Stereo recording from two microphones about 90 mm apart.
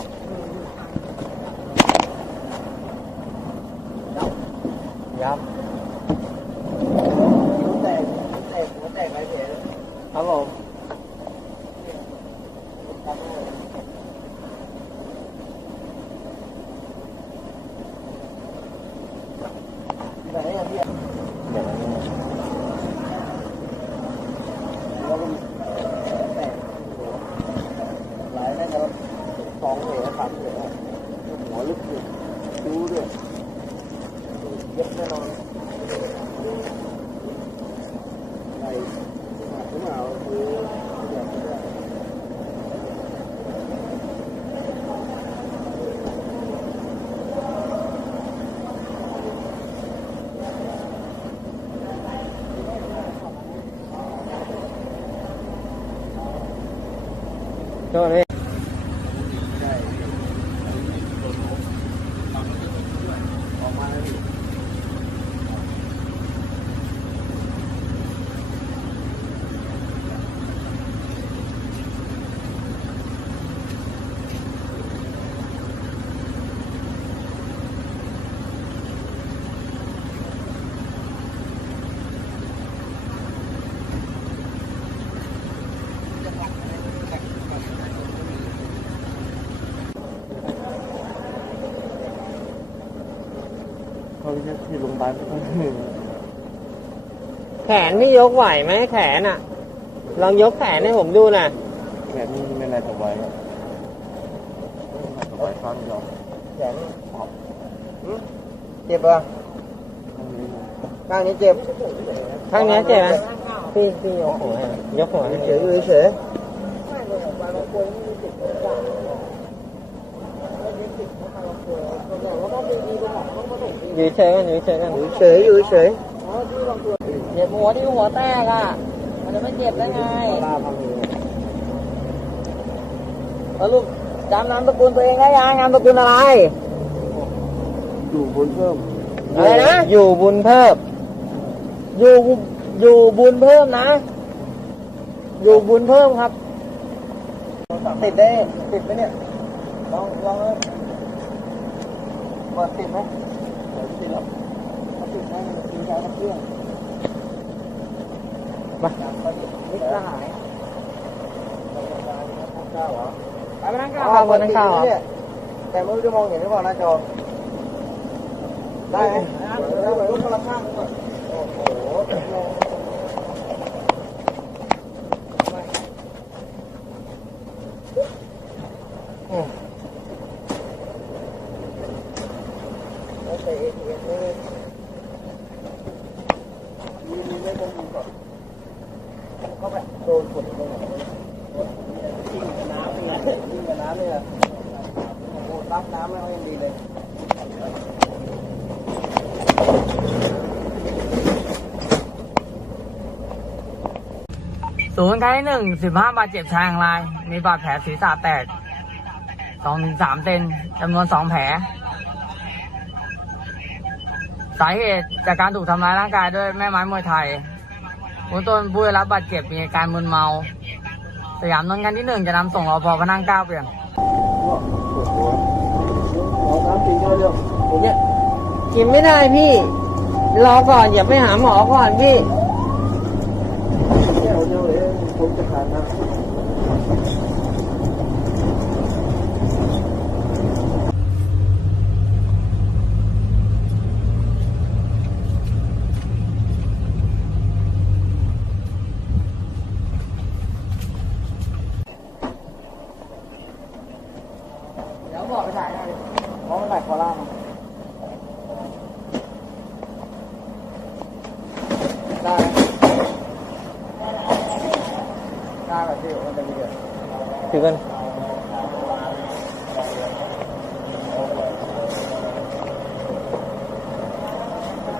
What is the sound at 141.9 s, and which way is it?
A man's voice, 25° left (ahead or behind).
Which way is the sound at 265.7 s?
25° right (ahead or behind).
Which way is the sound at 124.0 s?
30° right (ahead or behind).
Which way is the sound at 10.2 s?
25° left (ahead or behind).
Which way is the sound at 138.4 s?
Centre (ahead or behind).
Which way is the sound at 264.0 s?
35° right (ahead or behind).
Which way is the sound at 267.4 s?
30° right (ahead or behind).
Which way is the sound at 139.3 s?
25° right (ahead or behind).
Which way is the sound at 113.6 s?
30° right (ahead or behind).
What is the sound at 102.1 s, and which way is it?
Speech, 25° left (ahead or behind).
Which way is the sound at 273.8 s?
25° left (ahead or behind).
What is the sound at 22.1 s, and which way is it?
Vehicle, 30° right (ahead or behind).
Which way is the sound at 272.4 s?
30° right (ahead or behind).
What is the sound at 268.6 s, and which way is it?
Vehicle, 35° right (ahead or behind).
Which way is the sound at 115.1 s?
30° right (ahead or behind).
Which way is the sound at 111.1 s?
30° right (ahead or behind).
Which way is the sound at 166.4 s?
25° right (ahead or behind).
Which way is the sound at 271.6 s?
35° right (ahead or behind).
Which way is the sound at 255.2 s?
25° left (ahead or behind).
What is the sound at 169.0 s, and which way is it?
Speech, 35° right (ahead or behind).